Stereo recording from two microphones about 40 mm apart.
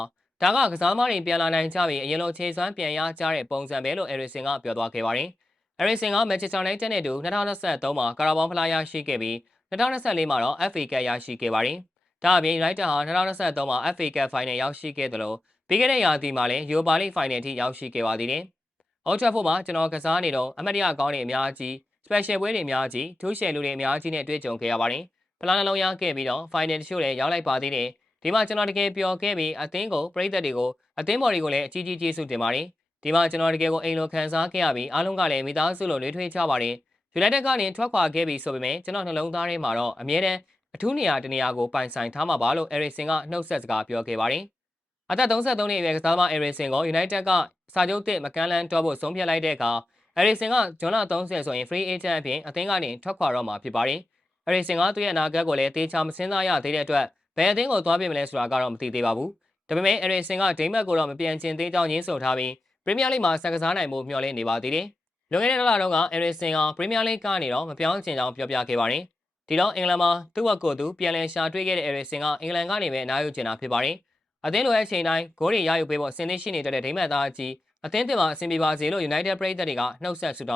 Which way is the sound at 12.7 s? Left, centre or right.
Centre.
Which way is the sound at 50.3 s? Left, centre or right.
Right.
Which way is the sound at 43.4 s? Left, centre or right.
Right.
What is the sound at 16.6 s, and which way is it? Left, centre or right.
Speech, right.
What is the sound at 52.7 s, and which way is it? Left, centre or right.
Speech, centre.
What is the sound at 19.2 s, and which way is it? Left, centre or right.
Speech, right.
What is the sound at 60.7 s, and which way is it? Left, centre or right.
Speech, right.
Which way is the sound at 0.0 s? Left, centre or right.
Centre.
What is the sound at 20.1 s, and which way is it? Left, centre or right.
Speech, centre.